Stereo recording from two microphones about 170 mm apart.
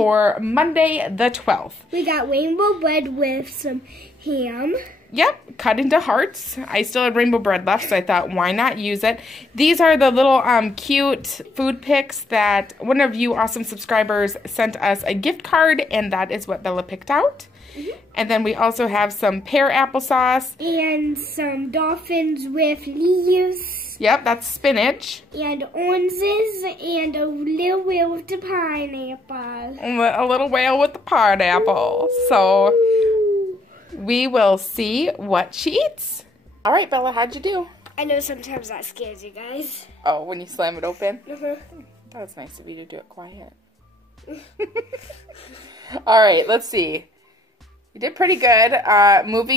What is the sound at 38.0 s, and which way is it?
A woman's voice, 45° left (ahead or behind).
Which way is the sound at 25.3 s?
65° right (ahead or behind).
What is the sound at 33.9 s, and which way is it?
A woman's voice, centre (ahead or behind).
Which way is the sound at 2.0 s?
65° right (ahead or behind).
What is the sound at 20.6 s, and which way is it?
Speech, 65° right (ahead or behind).